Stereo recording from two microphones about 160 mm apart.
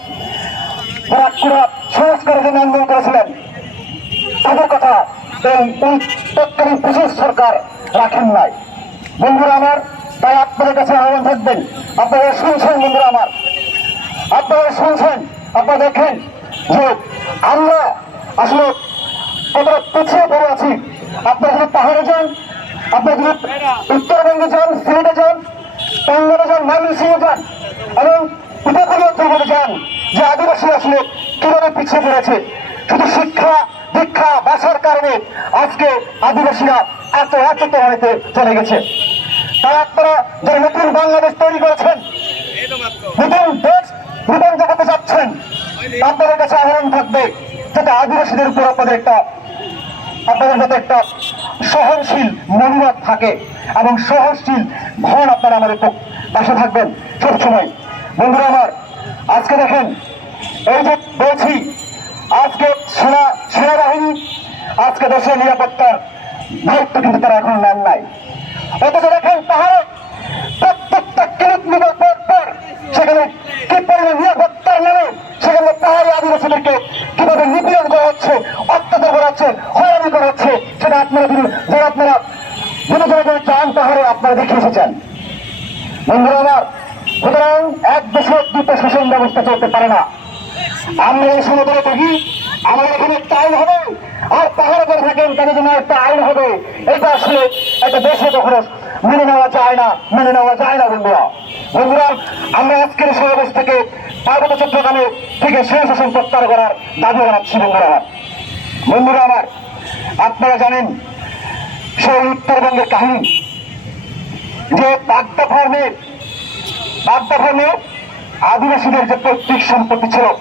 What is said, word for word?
সংস্কারের জন্য আন্দোলন করেছিলেন, তাদের কথা এই তৎকালীন ব্রিটিশ সরকার রাখেন নাই। বন্ধুরা আমার, তাই আপনাদের কাছে আহ্বান থাকবেন, আপনারা শুনছেন বন্ধুরা আমার, আপনারা শুনছেন, আপনারা দেখেন যে আমরা আসলে কতটা পিছিয়ে পড়ে আছি। আপনারা যদি পাহাড়ে যান, আপনারা যদি উত্তরবঙ্গে যান, সিলেটে যান, টাঙ্গাইলে যান, ময়মনসিংহে যান এবং উপকূলীয় অঞ্চলে যান, যে আদিবাসী আসলে কিভাবে পিছিয়ে পড়েছে। শুধু শিক্ষা দীক্ষা বাসার কারণে আজকে আদিবাসীরা এত এত তলানিতে চলে গেছে। তাই আপনারা যারা নতুন বাংলাদেশ তৈরি করেছেন, নতুন দেশ রূপান্তর করতে যাচ্ছেন, আপনাদের কাছে আহ্বান থাকবে যাতে আদিবাসীদের উপর আপনাদের একটা আপনাদের যাতে একটা সহনশীল মনোভাব থাকে এবং সহনশীল ধন আপনারা আমাদের পাশে থাকবেন সবসময়। বন্ধুরা আমার, আজকে দেখেন এই যে বলছি, আজকে সেনা সেনাবাহিনী আজকে দেশের নিরাপত্তার দায়িত্ব কিন্তু তারা এখন নেন নাই। অথচ দেখেন পাহাড়ে প্রত্যেকটা কিলোমিটার পর পর সেখানে কি পরিমাণ নিরাপত্তার নামে সেখানে পাহাড়ি আদিবাসীদেরকে কিভাবে নিপীড়ন করা হচ্ছে, অত্যাচার করা হচ্ছে, হয়রানি করা হচ্ছে, সেটা আপনারা যারা আপনারা বিনোদনের চান পাহাড়ে আপনারা দেখে এসেছেন। বন্ধুরা আমার, সুতরাং এক দেশে দুটো শাসন ব্যবস্থা চলতে পারে না। আমরা এই সমুদ্রে থাকি, আমাদের এখানে একটা আইন হবে, আর পাহাড়ে করে থাকেন তাদের জন্য একটা আইন হবে। এটা আসলে একটা দেশে কখনো মেনে নেওয়া যায় না, মেনে নেওয়া যায় না বন্ধুরা। বন্ধুরা, আমরা আজকের সমাবেশ থেকে পার্বত্য চট্টগ্রামে থেকে সেই শাসন প্রত্যাহার করার দাবি জানাচ্ছি বন্ধুরা আমার। বন্ধুরা আমার, আপনারা জানেন সেই উত্তরবঙ্গের কাহিনী, যে বাগদা ফার্মে বাগদা ফার্মে আদিবাসীদের যে পৈতৃক সম্পত্তি ছিল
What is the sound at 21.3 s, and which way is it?
Music, 20° left (ahead or behind).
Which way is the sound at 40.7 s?
20° left (ahead or behind).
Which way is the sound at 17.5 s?
20° left (ahead or behind).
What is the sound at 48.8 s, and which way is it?
Speech, 20° left (ahead or behind).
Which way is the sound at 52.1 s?
45° left (ahead or behind).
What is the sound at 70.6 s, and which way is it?
Dog, 45° left (ahead or behind).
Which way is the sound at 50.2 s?
20° left (ahead or behind).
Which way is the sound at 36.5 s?
20° left (ahead or behind).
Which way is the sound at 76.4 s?
40° left (ahead or behind).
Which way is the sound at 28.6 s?
25° left (ahead or behind).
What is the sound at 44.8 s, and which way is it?
Laughter, 40° left (ahead or behind).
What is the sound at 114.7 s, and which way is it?
Speech, 45° left (ahead or behind).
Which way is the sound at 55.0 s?
40° left (ahead or behind).